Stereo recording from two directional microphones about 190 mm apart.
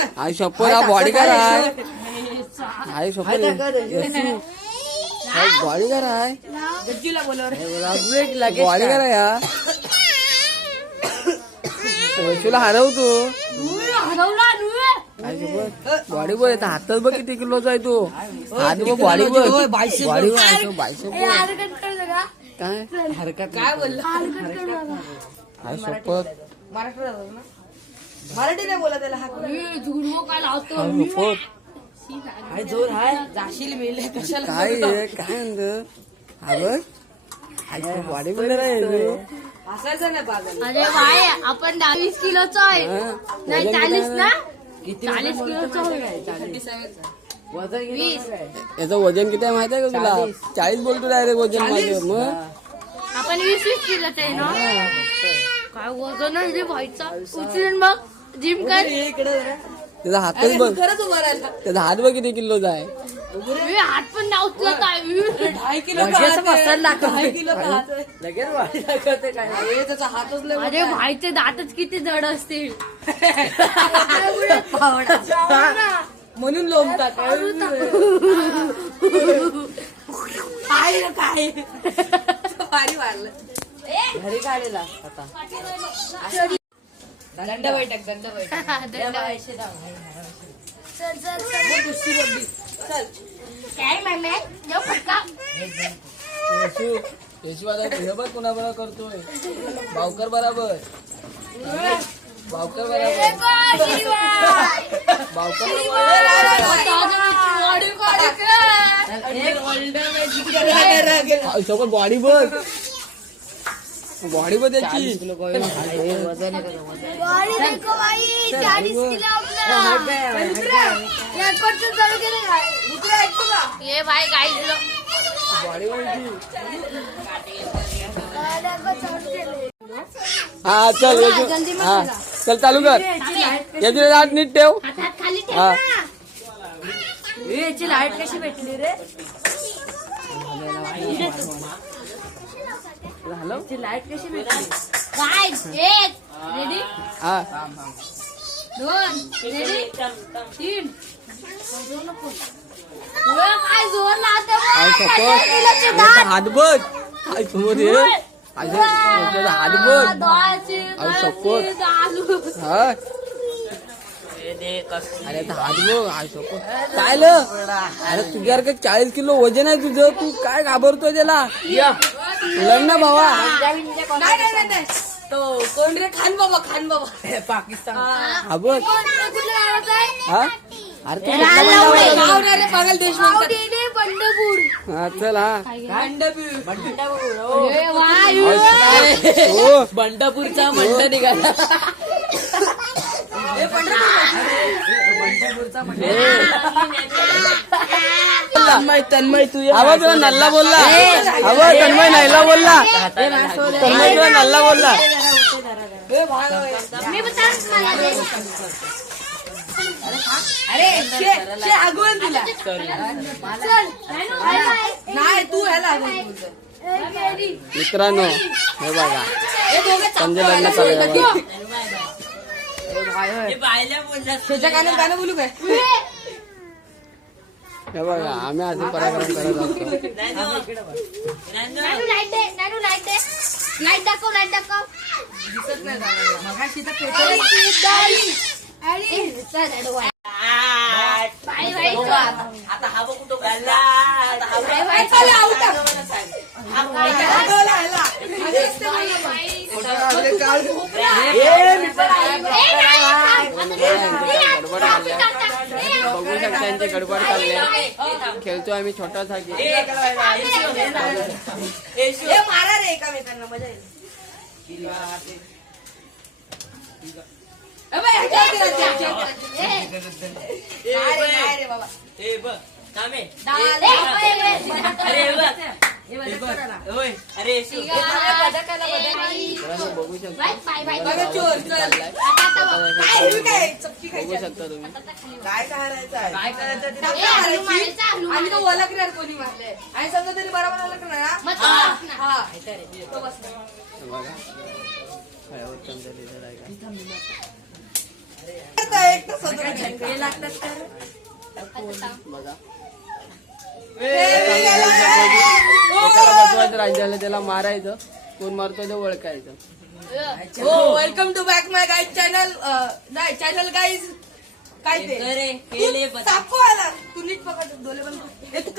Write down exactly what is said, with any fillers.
आई शप्पर हा बॉडीगार्ड आहे. आई शप्पर बॉडीगार्ड आहे. गज्जीला बोलवर बॉडीगार्ड आहे हा. वैशूला हरव तू. बॉडी बोल हातात बघ किती किलोचा आहे तू. हात बघ बॉडी बोल बॉडी काय हरकत काय बोलला. हाय शपथ मराठी नाही बोला त्याला. हाय जोर हाय जाशील मेले कशाला काय काय म्हणत. हा बघ बॉडी बिल्डर आहे. असायचं ना पागल. अरे बाय आपण दहावीस किलोचा आहे नाही चाळीस ना. किती चाळीस किलोचा वजन. याचं वजन किती आहे माहिती आहे का तुला. चाळीस बोलतो डायरेक्ट वजन माझं. मग आपण वीस वीस किलोच आहे ना. काय वजन आहे व्हायचा. उचलून बघ जिम कर. त्याचा हातच बघ त्याचा हात बघ किती किलोचा आहे. हात पण ना उचलत आहे. किलो अरे भाईचे दातच किती जड असतील म्हणून लोंबतात. काय काय भारी वाढलं घरी काढेला आता. दंड बैठक दंड बैठक चल चल चल कुस्ती बड्डी चल. काय मम्मी जो पक्का येशू येशू आता बरोबर कोणा बरोबर करतोय. भावकर बरोबर भावकर बरोबर भावकर सोबत बॉडी बघ बॉडी बघ त्याची. ये भाई गाइस बॉडी हा चल हा चल चालू कर. याची लाईट नीट ठेव. हा याची लाईट कशी भेटली रे. लाईट कशी भेटली. एक रेडी हा दोन रेडी तीन. काय जोर लावते हात बघ. काय समोर ये हात बघ. सपोर्ट हा अरे अरे तुझ्यासारखं चाळीस किलो वजन आहे तुझं, तू काय घाबरतोय त्याला? लढ भावा. तो कोण रे? खान बाबा. खान बाबा पाकिस्तान. हा बघ. हा अरे पागल देश पंढरपूर. हा चल. हा पंढरपूरचा मंड निघाला. तन्मय तन्मय तू आवाज तुला नल्ला बोलला. आवाज तन्मय नाहीला बोलला. तन्मय तुला नल्ला बोलला. अरे आगवण दिला नाही तू ह्याला. मित्रांनो हे बघा संजय लग्न चालू. त्याच्या गाणं गाणं बोलू काय? हे बघा आम्ही असे पराक्रम करत असतो. आता हा बघ कुठं घालला. बघू शकता त्यांचे गडबड चालले. खेळतो आम्ही छोटासा गेम. मारा रे एकामेकांना मजा येईल. बघू शकता तुम्ही काय करायचं काय करायचं आणि तो ओळखणार कोणी मारले आणि समजा तरी बरोबर ओळखणार. बसवायचं राहिलं त्याला मारायचं. कोण मारतोय ते ओळखायचं. हो welcome to back my guys channel. नाही चॅनल गाईज काय ते सापको आला. तू नीट पकड डोले बंद.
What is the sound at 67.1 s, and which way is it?
Speech, 25° right (ahead or behind).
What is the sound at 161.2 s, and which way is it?
A woman's voice, 5° right (ahead or behind).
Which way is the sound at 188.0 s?
25° right (ahead or behind).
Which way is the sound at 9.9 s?
50° left (ahead or behind).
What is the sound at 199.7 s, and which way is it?
Speech, 10° right (ahead or behind).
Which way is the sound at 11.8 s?
60° left (ahead or behind).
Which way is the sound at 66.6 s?
10° right (ahead or behind).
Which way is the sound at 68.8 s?
10° right (ahead or behind).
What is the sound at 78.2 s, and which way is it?
Laughter, centre (ahead or behind).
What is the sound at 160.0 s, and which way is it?
Speech, 15° left (ahead or behind).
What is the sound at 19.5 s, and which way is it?
Speech, 30° right (ahead or behind).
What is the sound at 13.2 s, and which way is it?
Speech, 55° left (ahead or behind).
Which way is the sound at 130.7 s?
30° right (ahead or behind).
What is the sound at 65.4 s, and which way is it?
Speech, 30° right (ahead or behind).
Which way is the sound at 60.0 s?
15° right (ahead or behind).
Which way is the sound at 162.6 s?
5° right (ahead or behind).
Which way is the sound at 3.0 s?
10° right (ahead or behind).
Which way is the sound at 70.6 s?
10° left (ahead or behind).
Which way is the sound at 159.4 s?
10° right (ahead or behind).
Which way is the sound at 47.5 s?
15° right (ahead or behind).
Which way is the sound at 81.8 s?
10° left (ahead or behind).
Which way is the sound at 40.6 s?
10° right (ahead or behind).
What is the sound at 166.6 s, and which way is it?
A woman's voice, 15° right (ahead or behind).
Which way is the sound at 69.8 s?
25° right (ahead or behind).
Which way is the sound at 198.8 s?
65° right (ahead or behind).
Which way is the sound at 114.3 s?
55° right (ahead or behind).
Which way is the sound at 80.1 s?
Centre (ahead or behind).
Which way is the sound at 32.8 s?
35° right (ahead or behind).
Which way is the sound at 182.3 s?
25° right (ahead or behind).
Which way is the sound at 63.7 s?
5° right (ahead or behind).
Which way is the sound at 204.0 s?
10° right (ahead or behind).